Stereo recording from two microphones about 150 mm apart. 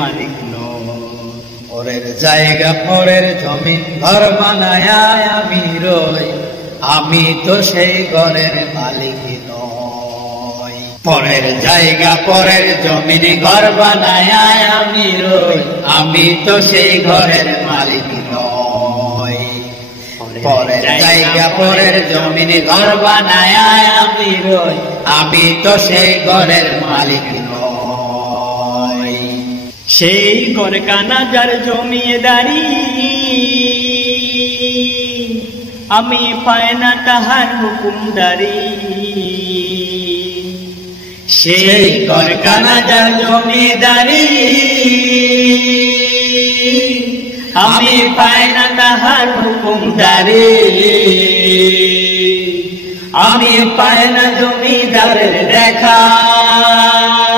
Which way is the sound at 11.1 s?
15° right (ahead or behind).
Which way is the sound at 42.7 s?
10° left (ahead or behind).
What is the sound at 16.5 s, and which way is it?
Mantra, 10° left (ahead or behind).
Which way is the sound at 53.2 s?
10° left (ahead or behind).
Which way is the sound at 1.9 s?
15° right (ahead or behind).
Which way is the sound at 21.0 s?
15° right (ahead or behind).